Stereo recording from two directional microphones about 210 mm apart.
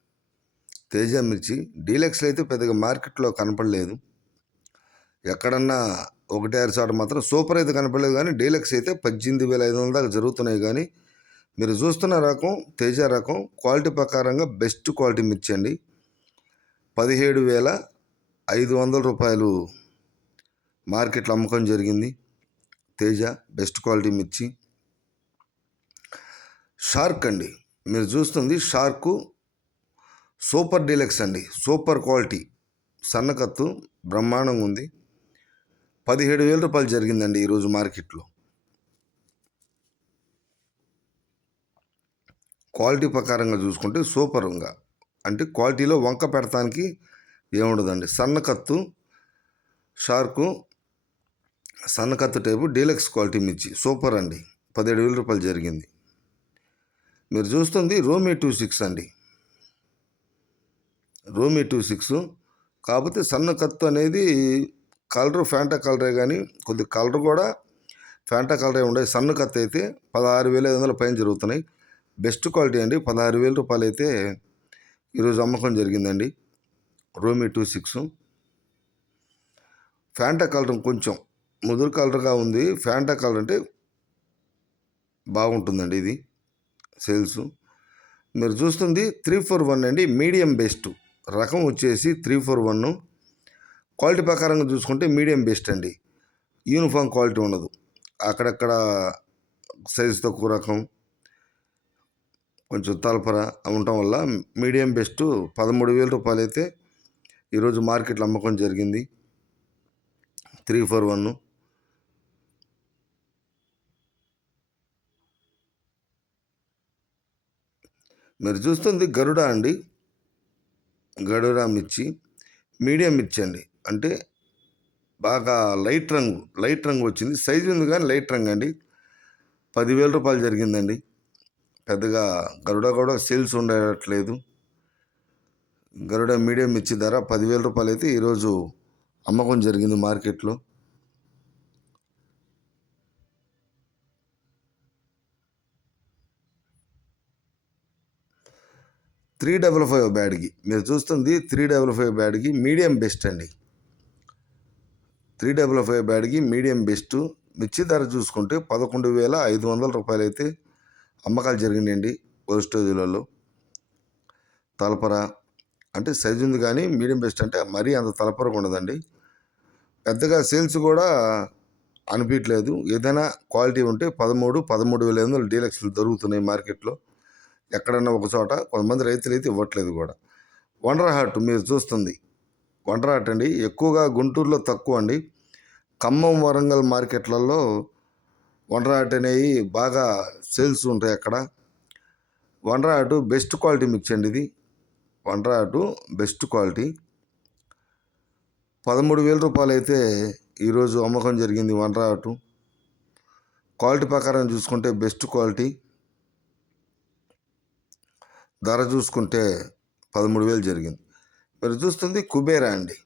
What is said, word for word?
తేజ మిర్చి డీలక్స్లో అయితే పెద్దగా మార్కెట్లో కనపడలేదు, ఎక్కడన్నా ఒకటి ఆరు చోట మాత్రం సూపర్ అయితే కనపడలేదు. కానీ డీలక్స్ అయితే పద్దెనిమిది వేల ఐదు వందల దాకా జరుగుతున్నాయి. కానీ మీరు చూస్తున్న రకం తేజ రకం క్వాలిటీ ప్రకారంగా బెస్ట్ క్వాలిటీ మిర్చి అండి. పదిహేడు వేల ఐదు వందల రూపాయలు మార్కెట్లో అమ్మకం జరిగింది. తేజ బెస్ట్ క్వాలిటీ మిర్చి. షార్క్ అండి, మీరు చూస్తుంది షార్కు సూపర్ డీలక్స్ అండి, సూపర్ క్వాలిటీ సన్నకత్తు బ్రహ్మాండంగా ఉంది. పదిహేడు వేల రూపాయలు జరిగిందండి ఈరోజు మార్కెట్లో. క్వాలిటీ ప్రకారంగా చూసుకుంటే సూపర్గా, అంటే క్వాలిటీలో వంక పెడతానికి ఏముండదండి. సన్నకత్తు షార్కు సన్నకత్తు టైపు డీలక్స్ క్వాలిటీ మిర్చి సూపర్ అండి, పదిహేడు వేల రూపాయలు జరిగింది. మీరు చూస్తుంది రోమి టూ సిక్స్ అండి, రోమి టూ సిక్స్ కాకపోతే సన్నకత్తు అనేది కలర్ ఫ్యాంటా కలరే, కానీ కొద్ది కలర్ కూడా ఫ్యాంటా కలరే ఉండే. సన్నకత్తు అయితే పదహారు వేల ఐదు వందల పైన జరుగుతున్నాయి. బెస్ట్ క్వాలిటీ అండి, పదహారు వేల రూపాయలు అయితే ఈరోజు అమ్మకం జరిగిందండి. రోమి టూ సిక్స్ ఫ్యాంటా కలర్ కొంచెం ముదురు కలర్గా ఉంది. ఫ్యాంటా కలర్ అంటే బాగుంటుందండి ఇది సేల్స్. మీరు చూస్తుంది త్రీ ఫోర్ వన్ అండి, మీడియం బెస్ట్ రకం వచ్చేసి త్రీ ఫోర్ వన్. క్వాలిటీ ప్రకారంగా చూసుకుంటే మీడియం బెస్ట్ అండి, యూనిఫామ్ క్వాలిటీ ఉండదు. అక్కడక్కడ సైజు తక్కువ రకం కొంచెం తలపర ఉండటం వల్ల మీడియం బెస్ట్ పదమూడు వేల రూపాయలు అయితే ఈరోజు మార్కెట్లో అమ్మకం జరిగింది. త్రీ ఫోర్ వన్ మీరు చూస్తుంది గరుడ అండి, గరుడ మిర్చి మీడియం మిర్చి అండి, అంటే బాగా లైట్ రంగు లైట్ రంగు వచ్చింది. సైజు ఉంది కానీ లైట్ రంగు అండి. పదివేల రూపాయలు జరిగిందండి. పెద్దగా గరుడ కూడా సేల్స్ ఉండట్లేదు. గరుడ మీడియం మిర్చి ధర పదివేల రూపాయలు అయితే ఈరోజు అమ్మకం జరిగింది మార్కెట్లో. త్రీ డబల్ ఫైవ్ బ్యాడ్కి మీరు చూస్తుంది three double five బ్యాడ్కి medium best అండి. Three double five బ్యాడ్కి medium best మిర్చి ధర చూసుకుంటే పదకొండు వేల ఐదు వందల రూపాయలు అయితే అమ్మకాలు జరిగినాయండి కోల్డ్ స్టోరేజ్లలో. తలపర అంటే సైజు ఉంది కానీ మీడియం బెస్ట్ అంటే మరీ అంత తలపరకు ఉండదండి. పెద్దగా సేల్స్ కూడా అనిపించలేదు. ఏదైనా క్వాలిటీ ఉంటే పదమూడు పదమూడు వేల ఐదు వందలు డీలక్స్లు దొరుకుతున్నాయి మార్కెట్లో. ఎక్కడన్నా ఒక చోట కొంతమంది రైతులు అయితే ఇవ్వట్లేదు కూడా. వండర్ హార్ట్ మీరు చూస్తుంది వండర్ హార్ట్ అండి, ఎక్కువగా గుంటూరులో తక్కువ అండి. ఖమ్మం వరంగల్ మార్కెట్లలో వండర్ హార్ట్ అనేవి బాగా సేల్స్ ఉంటాయి అక్కడ. వండర్ హార్ట్ బెస్ట్ క్వాలిటీ మిర్చి అండి ఇది. వండర్ హార్ట్ బెస్ట్ క్వాలిటీ పదమూడు వేల రూపాయలు అయితే ఈరోజు అమ్మకం జరిగింది. వండర్ హార్ట్ క్వాలిటీ ప్రకారం చూసుకుంటే బెస్ట్ క్వాలిటీ. ధర చూసుకుంటే పదమూడు వేలు జరిగింది. మీరు చూస్తుంది కుబేరా అండి,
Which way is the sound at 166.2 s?
10° left (ahead or behind).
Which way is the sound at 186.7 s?
25° left (ahead or behind).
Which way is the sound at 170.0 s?
15° left (ahead or behind).